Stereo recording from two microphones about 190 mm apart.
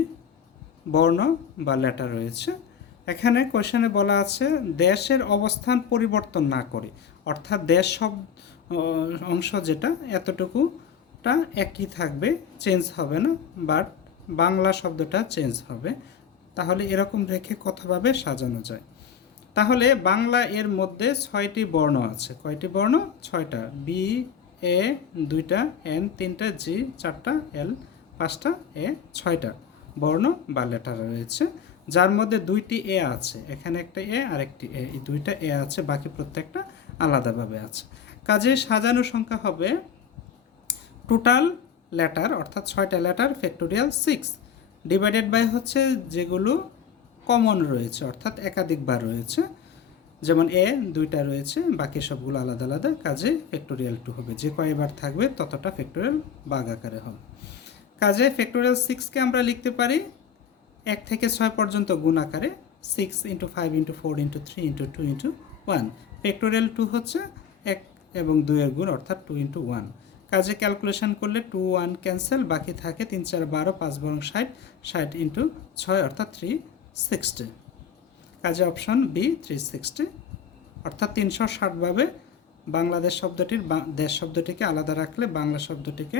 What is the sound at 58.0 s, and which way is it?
Speech, 60° left (ahead or behind).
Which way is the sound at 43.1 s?
65° left (ahead or behind).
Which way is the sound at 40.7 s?
65° left (ahead or behind).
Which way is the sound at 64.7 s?
65° left (ahead or behind).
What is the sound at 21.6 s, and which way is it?
Speech, 60° left (ahead or behind).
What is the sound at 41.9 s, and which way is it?
Speech, 65° left (ahead or behind).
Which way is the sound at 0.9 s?
65° left (ahead or behind).